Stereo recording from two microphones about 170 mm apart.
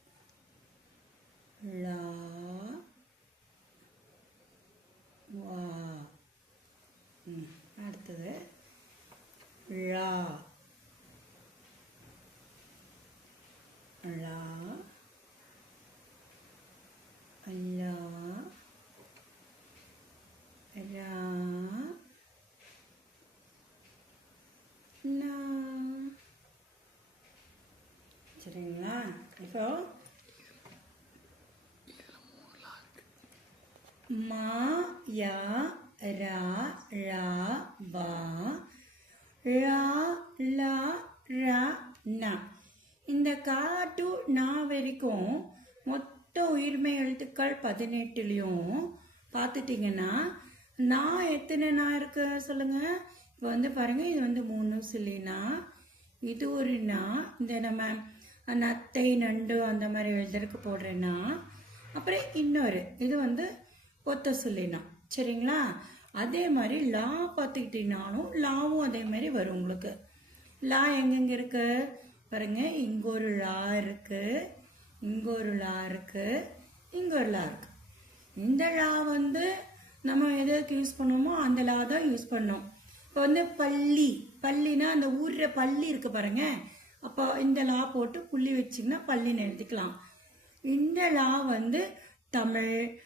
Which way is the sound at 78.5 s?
50° right (ahead or behind).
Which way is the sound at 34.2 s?
55° right (ahead or behind).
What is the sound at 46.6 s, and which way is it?
A woman's voice, 50° right (ahead or behind).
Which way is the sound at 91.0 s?
55° right (ahead or behind).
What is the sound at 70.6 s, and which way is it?
A woman's voice, 55° right (ahead or behind).